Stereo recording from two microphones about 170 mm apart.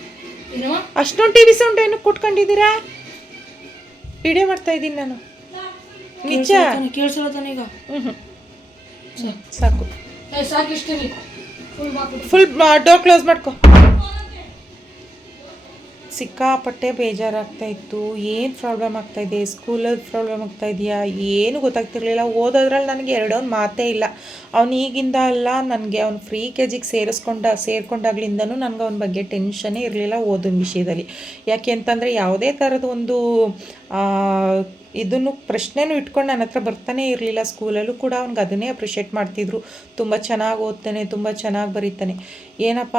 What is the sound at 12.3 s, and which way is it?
Speech, centre (ahead or behind).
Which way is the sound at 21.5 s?
5° right (ahead or behind).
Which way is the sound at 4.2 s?
Centre (ahead or behind).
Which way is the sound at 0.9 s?
5° left (ahead or behind).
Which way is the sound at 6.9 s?
50° left (ahead or behind).